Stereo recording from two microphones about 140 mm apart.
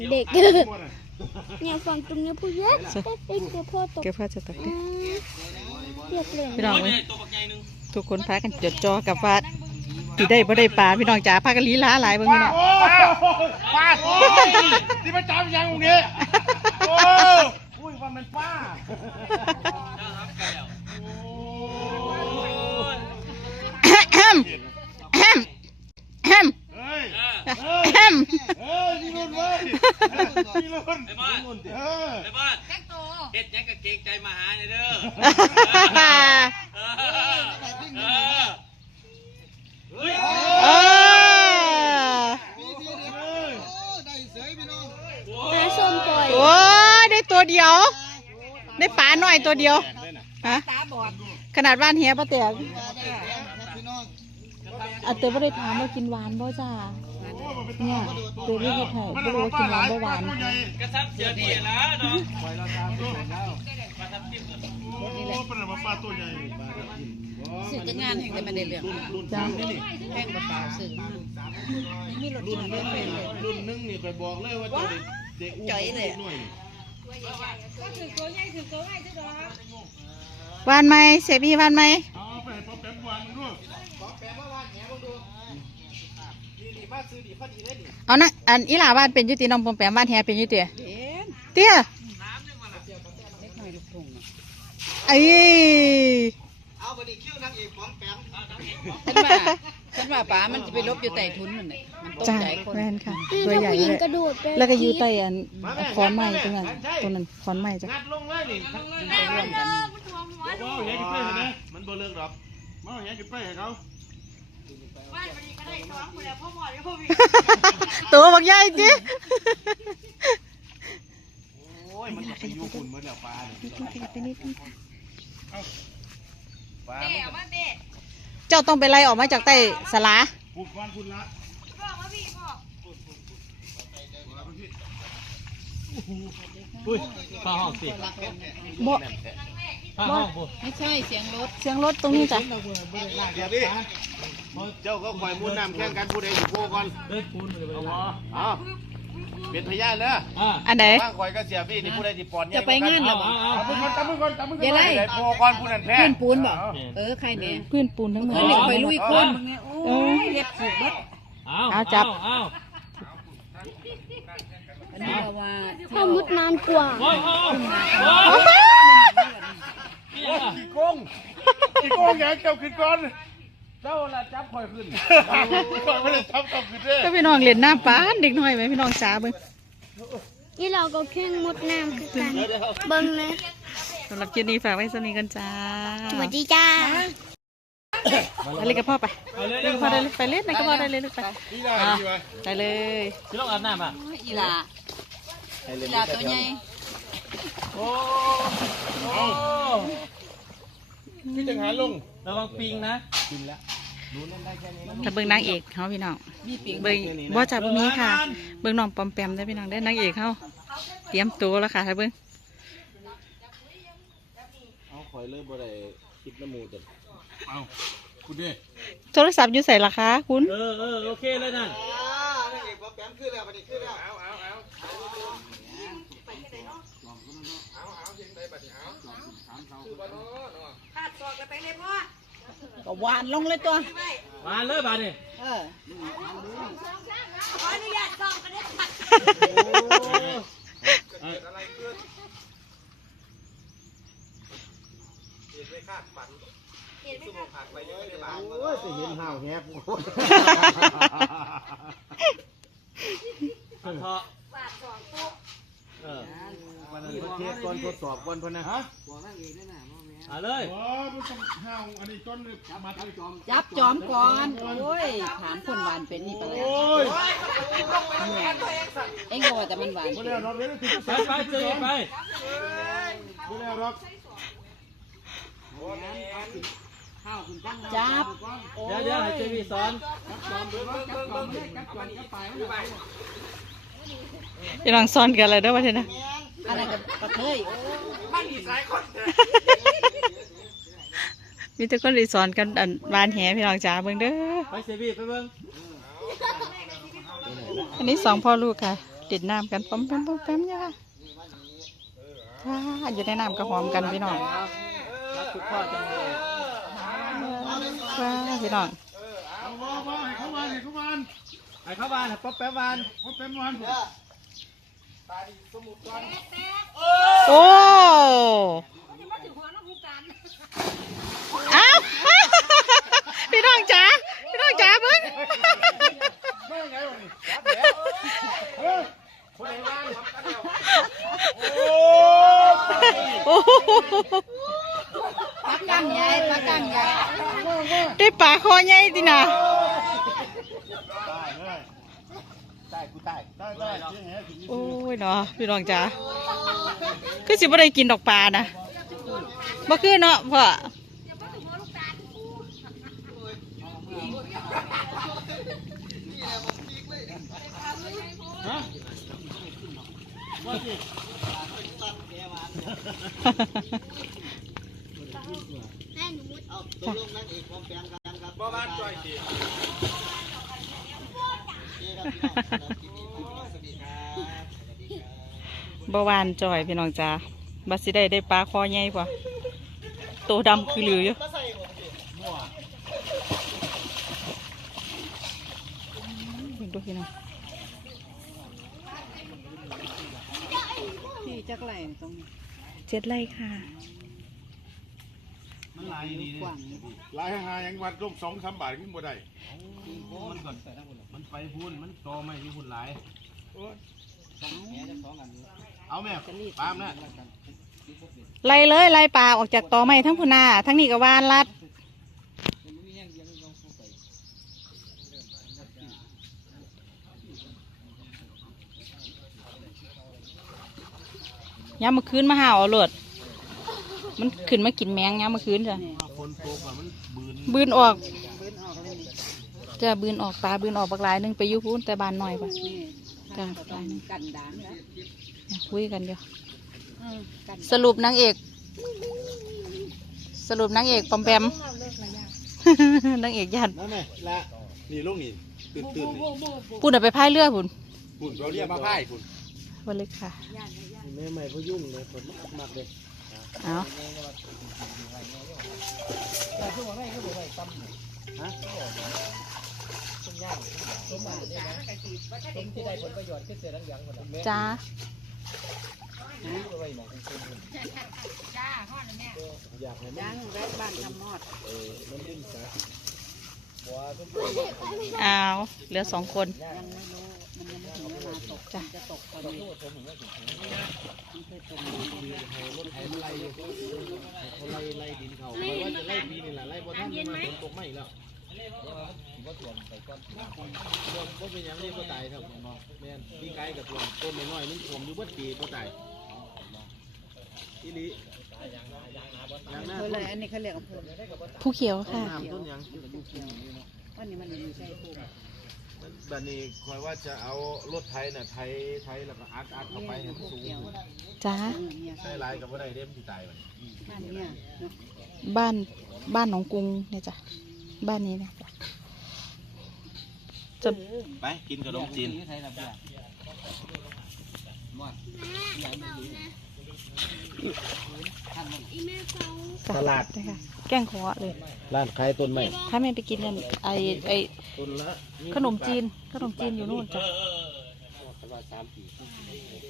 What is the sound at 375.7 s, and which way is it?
A man's voice, 15° right (ahead or behind).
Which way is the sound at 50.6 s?
55° right (ahead or behind).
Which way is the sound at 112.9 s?
Centre (ahead or behind).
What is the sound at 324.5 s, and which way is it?
Speech, 10° left (ahead or behind).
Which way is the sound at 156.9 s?
65° right (ahead or behind).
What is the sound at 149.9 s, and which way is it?
A man's voice, 15° right (ahead or behind).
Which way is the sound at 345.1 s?
5° left (ahead or behind).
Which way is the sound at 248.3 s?
20° right (ahead or behind).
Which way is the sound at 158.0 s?
45° right (ahead or behind).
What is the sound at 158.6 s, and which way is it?
Speech, 65° right (ahead or behind).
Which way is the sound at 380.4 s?
5° right (ahead or behind).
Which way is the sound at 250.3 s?
15° right (ahead or behind).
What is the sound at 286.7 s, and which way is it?
Speech, 50° right (ahead or behind).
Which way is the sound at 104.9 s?
35° right (ahead or behind).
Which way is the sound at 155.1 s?
20° right (ahead or behind).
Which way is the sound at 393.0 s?
40° right (ahead or behind).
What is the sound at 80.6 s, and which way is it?
Speech, 20° right (ahead or behind).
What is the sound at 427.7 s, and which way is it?
Speech, 15° right (ahead or behind).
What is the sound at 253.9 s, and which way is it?
Speech, 20° left (ahead or behind).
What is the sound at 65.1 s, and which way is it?
Speech, 5° right (ahead or behind).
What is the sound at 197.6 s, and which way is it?
Speech, 10° left (ahead or behind).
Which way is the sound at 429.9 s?
15° right (ahead or behind).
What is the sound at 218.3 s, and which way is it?
Speech, 30° right (ahead or behind).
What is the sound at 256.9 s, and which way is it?
Speech, 25° right (ahead or behind).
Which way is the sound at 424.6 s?
20° right (ahead or behind).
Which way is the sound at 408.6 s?
25° right (ahead or behind).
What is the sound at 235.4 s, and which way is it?
Speech, 55° right (ahead or behind).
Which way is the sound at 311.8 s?
10° left (ahead or behind).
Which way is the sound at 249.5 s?
30° right (ahead or behind).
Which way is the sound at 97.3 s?
15° right (ahead or behind).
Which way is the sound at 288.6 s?
15° right (ahead or behind).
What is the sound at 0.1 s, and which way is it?
Speech, 55° left (ahead or behind).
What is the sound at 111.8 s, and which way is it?
Speech, 25° right (ahead or behind).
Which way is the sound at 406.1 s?
20° right (ahead or behind).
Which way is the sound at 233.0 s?
60° right (ahead or behind).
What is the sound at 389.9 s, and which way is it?
Splash, 30° right (ahead or behind).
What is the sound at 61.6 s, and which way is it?
A woman's voice, 15° right (ahead or behind).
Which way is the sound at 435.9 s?
15° right (ahead or behind).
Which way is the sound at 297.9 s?
10° right (ahead or behind).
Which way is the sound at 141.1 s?
50° right (ahead or behind).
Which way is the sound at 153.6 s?
20° right (ahead or behind).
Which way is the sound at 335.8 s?
55° right (ahead or behind).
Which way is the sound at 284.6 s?
15° right (ahead or behind).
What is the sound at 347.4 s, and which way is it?
Speech, centre (ahead or behind).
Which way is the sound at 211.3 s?
5° left (ahead or behind).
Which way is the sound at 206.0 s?
10° left (ahead or behind).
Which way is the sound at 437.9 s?
5° left (ahead or behind).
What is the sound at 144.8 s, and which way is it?
A man's voice, 5° right (ahead or behind).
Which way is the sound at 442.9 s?
5° left (ahead or behind).